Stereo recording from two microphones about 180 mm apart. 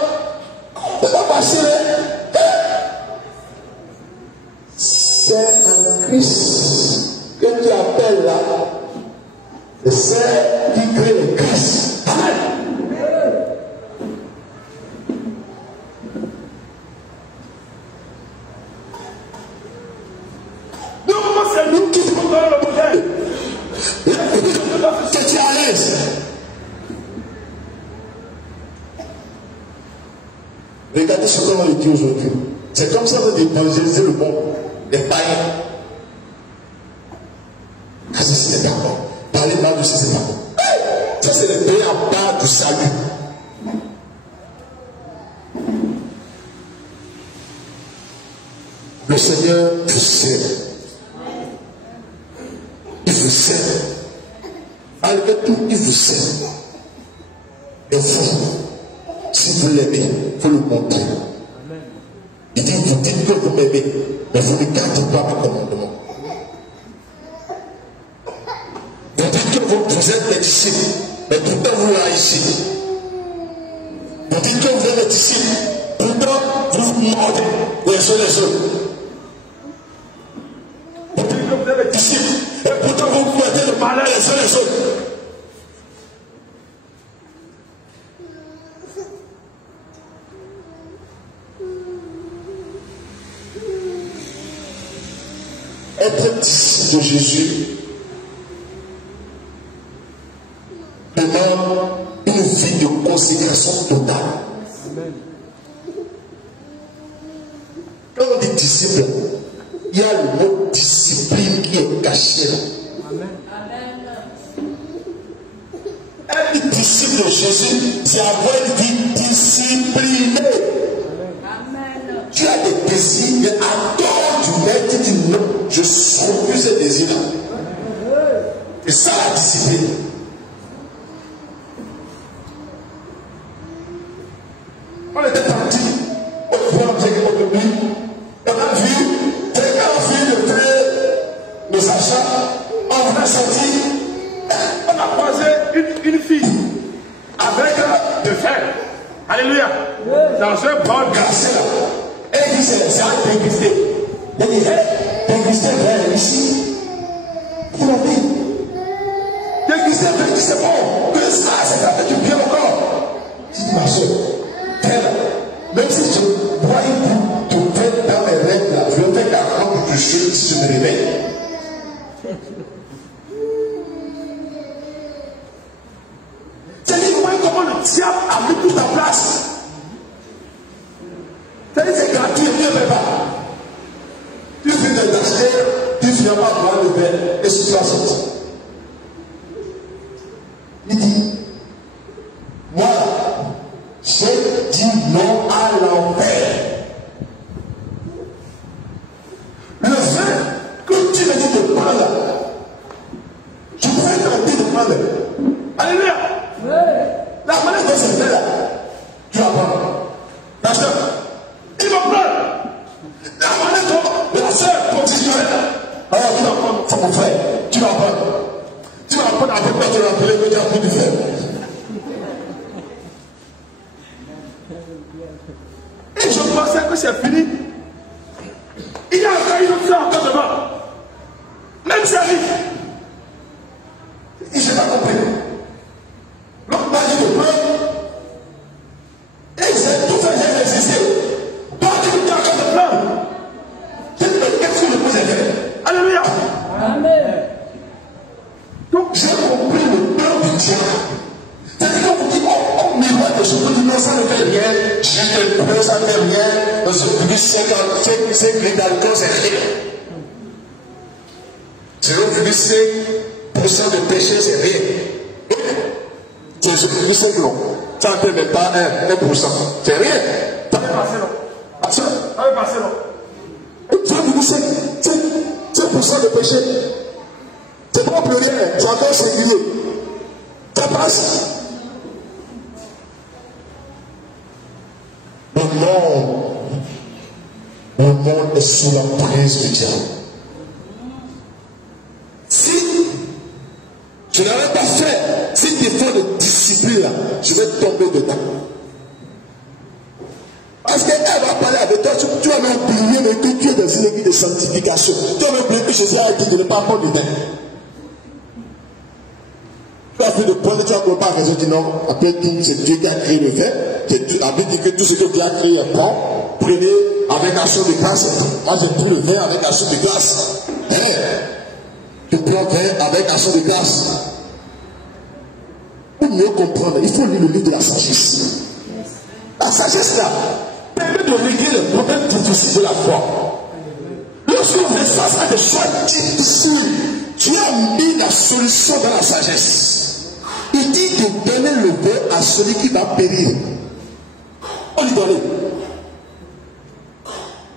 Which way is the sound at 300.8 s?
65° right (ahead or behind).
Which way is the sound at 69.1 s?
70° right (ahead or behind).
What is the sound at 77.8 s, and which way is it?
A man's voice, 35° right (ahead or behind).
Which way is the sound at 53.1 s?
70° right (ahead or behind).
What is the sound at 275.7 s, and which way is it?
Music, 20° right (ahead or behind).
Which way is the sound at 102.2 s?
60° right (ahead or behind).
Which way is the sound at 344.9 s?
35° right (ahead or behind).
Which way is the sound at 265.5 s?
55° left (ahead or behind).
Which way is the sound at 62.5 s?
60° right (ahead or behind).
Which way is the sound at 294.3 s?
70° right (ahead or behind).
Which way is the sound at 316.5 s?
15° right (ahead or behind).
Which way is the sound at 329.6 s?
20° right (ahead or behind).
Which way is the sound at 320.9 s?
50° right (ahead or behind).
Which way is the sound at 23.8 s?
70° right (ahead or behind).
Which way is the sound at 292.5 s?
70° right (ahead or behind).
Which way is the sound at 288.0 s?
50° right (ahead or behind).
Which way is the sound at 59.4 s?
60° right (ahead or behind).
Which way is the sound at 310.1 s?
35° right (ahead or behind).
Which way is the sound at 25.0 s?
60° right (ahead or behind).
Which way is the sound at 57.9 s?
55° right (ahead or behind).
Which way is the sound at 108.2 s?
75° right (ahead or behind).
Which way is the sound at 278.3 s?
25° right (ahead or behind).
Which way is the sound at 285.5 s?
45° right (ahead or behind).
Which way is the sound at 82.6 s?
45° right (ahead or behind).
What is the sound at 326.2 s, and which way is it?
Speech, 60° right (ahead or behind).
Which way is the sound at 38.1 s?
70° right (ahead or behind).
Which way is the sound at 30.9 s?
50° right (ahead or behind).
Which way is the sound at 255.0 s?
10° left (ahead or behind).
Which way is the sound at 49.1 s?
70° right (ahead or behind).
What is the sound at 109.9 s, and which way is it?
Speech, 75° right (ahead or behind).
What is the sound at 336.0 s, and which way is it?
Music, 15° right (ahead or behind).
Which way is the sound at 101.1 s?
60° right (ahead or behind).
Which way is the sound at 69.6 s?
75° right (ahead or behind).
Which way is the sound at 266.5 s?
30° left (ahead or behind).